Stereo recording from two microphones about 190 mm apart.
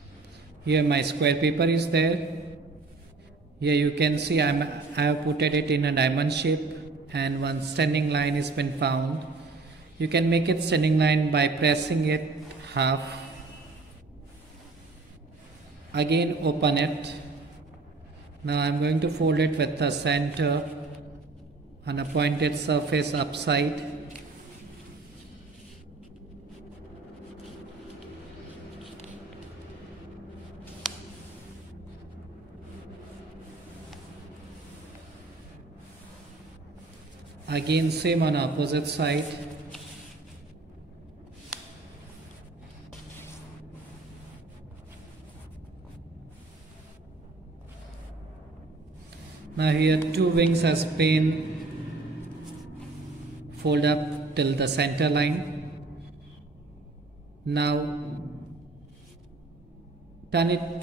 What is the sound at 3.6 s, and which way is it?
A man's voice, 60° right (ahead or behind).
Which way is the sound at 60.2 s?
60° right (ahead or behind).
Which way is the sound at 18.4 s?
60° right (ahead or behind).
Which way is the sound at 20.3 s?
65° right (ahead or behind).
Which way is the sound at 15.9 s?
60° right (ahead or behind).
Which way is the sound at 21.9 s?
65° right (ahead or behind).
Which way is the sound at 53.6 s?
60° right (ahead or behind).